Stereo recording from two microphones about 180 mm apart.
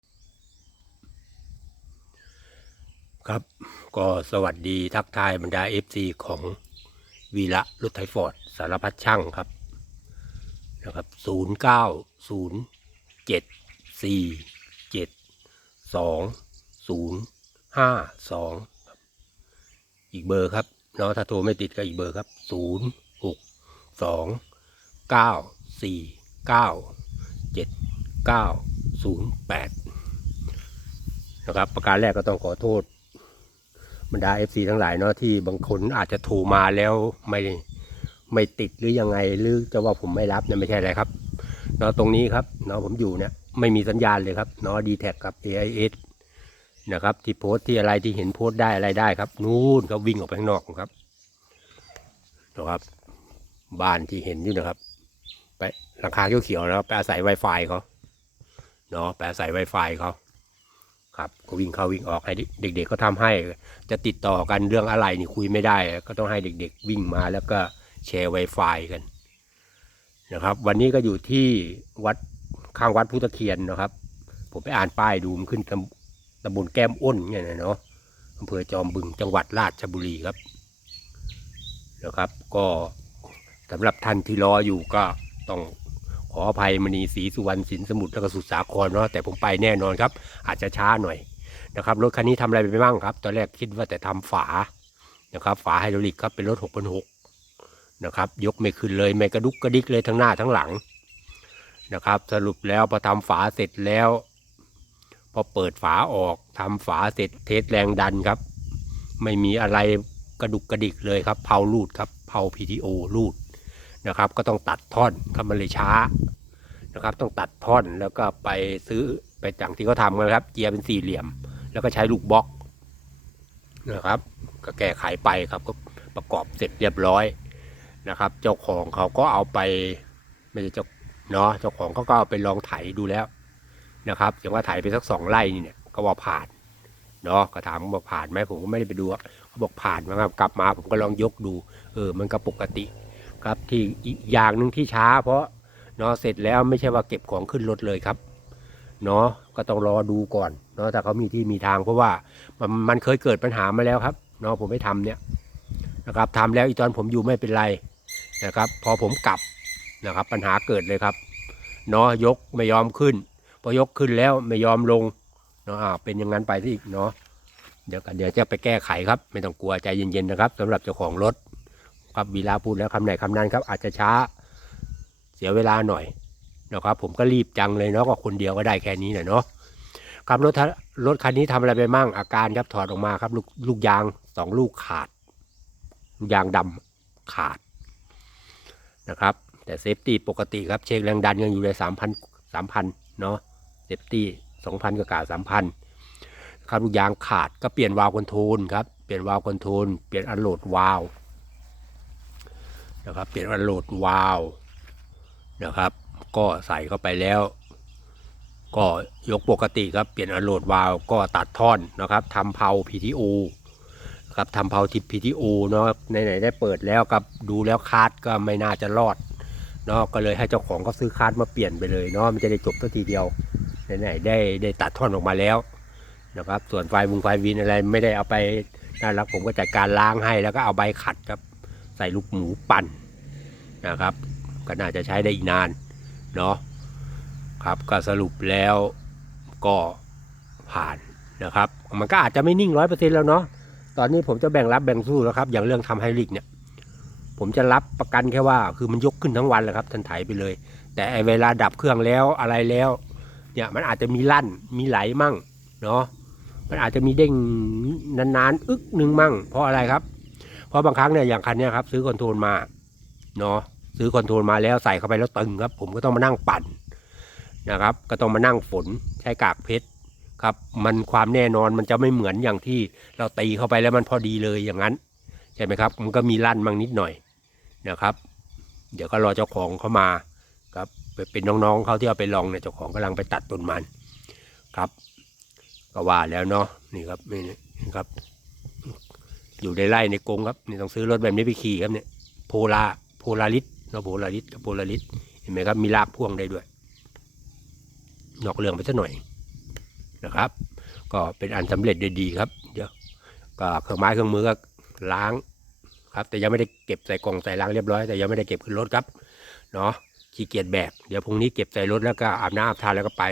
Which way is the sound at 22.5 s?
5° left (ahead or behind).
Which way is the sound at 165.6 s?
10° right (ahead or behind).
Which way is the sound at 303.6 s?
15° left (ahead or behind).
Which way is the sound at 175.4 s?
10° right (ahead or behind).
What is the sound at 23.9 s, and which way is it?
Speech, 5° left (ahead or behind).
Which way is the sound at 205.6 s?
5° right (ahead or behind).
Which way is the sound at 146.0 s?
Centre (ahead or behind).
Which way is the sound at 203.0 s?
5° right (ahead or behind).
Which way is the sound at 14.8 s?
5° left (ahead or behind).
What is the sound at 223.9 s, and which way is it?
Speech, 15° left (ahead or behind).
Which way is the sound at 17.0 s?
Centre (ahead or behind).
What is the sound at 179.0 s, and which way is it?
Speech, 5° right (ahead or behind).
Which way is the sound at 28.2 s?
5° left (ahead or behind).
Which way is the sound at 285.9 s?
5° right (ahead or behind).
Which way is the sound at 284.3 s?
5° right (ahead or behind).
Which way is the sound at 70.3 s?
Centre (ahead or behind).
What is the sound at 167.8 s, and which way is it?
Speech, 30° right (ahead or behind).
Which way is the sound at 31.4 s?
Centre (ahead or behind).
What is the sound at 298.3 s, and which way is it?
Speech, centre (ahead or behind).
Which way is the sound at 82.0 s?
5° left (ahead or behind).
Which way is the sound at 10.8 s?
Centre (ahead or behind).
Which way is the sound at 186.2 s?
5° left (ahead or behind).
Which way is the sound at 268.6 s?
10° left (ahead or behind).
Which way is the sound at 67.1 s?
10° left (ahead or behind).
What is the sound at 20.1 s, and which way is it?
Speech, 5° left (ahead or behind).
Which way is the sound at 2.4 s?
5° left (ahead or behind).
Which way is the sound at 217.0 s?
Centre (ahead or behind).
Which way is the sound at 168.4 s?
10° right (ahead or behind).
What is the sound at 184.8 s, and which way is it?
Speech, centre (ahead or behind).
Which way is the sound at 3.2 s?
10° right (ahead or behind).